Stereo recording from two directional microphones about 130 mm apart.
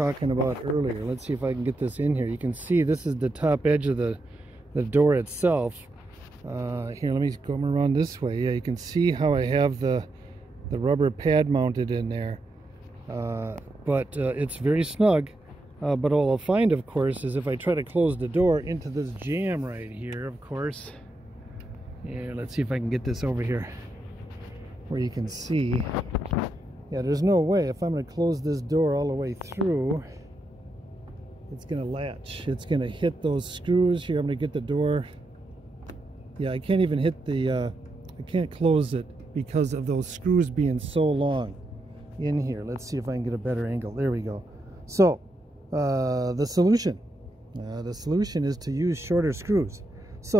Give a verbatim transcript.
talking about earlier. Let's see if I can get this in here. You can see this is the top edge of the the door itself. Uh, here, let me come around this way. Yeah, you can see how I have the the rubber pad mounted in there, uh, but uh, it's very snug. Uh, but all I'll find, of course, is if I try to close the door into this jamb right here, of course. Yeah, let's see if I can get this over here where you can see. Yeah, there's no way if I'm going to close this door all the way through, it's going to latch. It's going to hit those screws here. I'm going to get the door. Yeah, I can't even hit the, uh, I can't close it because of those screws being so long in here. Let's see if I can get a better angle. There we go. So, uh, the solution. Uh, the solution is to use shorter screws.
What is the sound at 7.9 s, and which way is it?
Speech, 25° right (ahead or behind).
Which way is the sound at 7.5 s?
45° right (ahead or behind).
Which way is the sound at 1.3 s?
20° right (ahead or behind).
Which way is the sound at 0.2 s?
40° right (ahead or behind).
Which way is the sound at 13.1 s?
20° right (ahead or behind).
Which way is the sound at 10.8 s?
40° right (ahead or behind).